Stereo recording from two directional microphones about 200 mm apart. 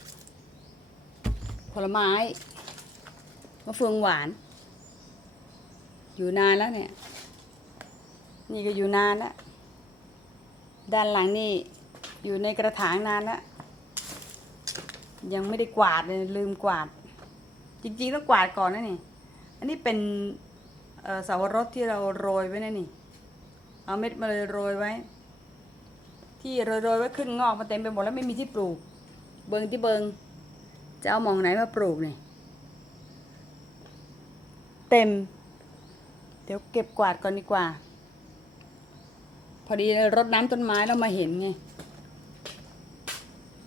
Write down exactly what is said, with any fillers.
ผลไม้มะเฟืองหวานอยู่นานแล้วเนี่ยนี่ก็อยู่นานแล้วด้านหลังนี่อยู่ในกระถางนานแล้วยังไม่ได้กวาดเลยลืมกวาดจริงๆต้องกวาดก่อนนะนี่อันนี้เป็นสาวรสที่เราโรยไว้นะนี่เอาเม็ดมาเลยโรยไว้ที่โรยๆไว้ขึ้นงอกมาเต็มไปหมดแล้วไม่มีที่ปลูกเบิงที่เบิงจะเอาหมองไหนมาปลูกเนี่ยเต็มเดี๋ยวเก็บกวาดก่อนดีกว่าพอดีรดน้ำต้นไม้แล้วมาเห็นไง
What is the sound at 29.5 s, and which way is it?
Speech, 20° left (ahead or behind).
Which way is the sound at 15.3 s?
15° left (ahead or behind).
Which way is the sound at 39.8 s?
25° left (ahead or behind).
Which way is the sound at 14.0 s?
10° right (ahead or behind).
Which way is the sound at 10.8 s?
20° left (ahead or behind).